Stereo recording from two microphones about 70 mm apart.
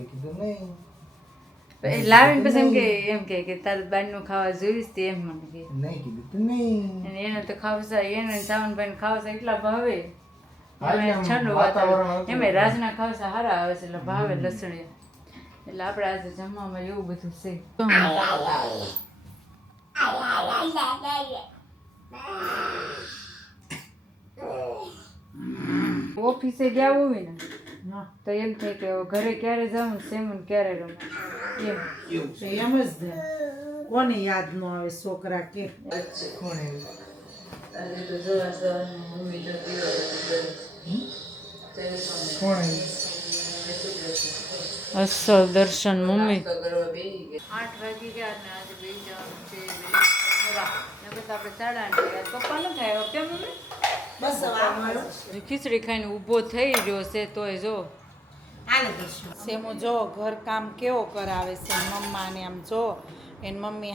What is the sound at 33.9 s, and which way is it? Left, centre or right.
Speech, left.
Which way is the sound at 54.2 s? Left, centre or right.
Left.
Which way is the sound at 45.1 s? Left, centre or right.
Centre.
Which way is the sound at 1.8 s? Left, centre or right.
Centre.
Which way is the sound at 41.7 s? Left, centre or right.
Right.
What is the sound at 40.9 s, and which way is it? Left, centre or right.
Music, right.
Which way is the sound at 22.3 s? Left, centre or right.
Centre.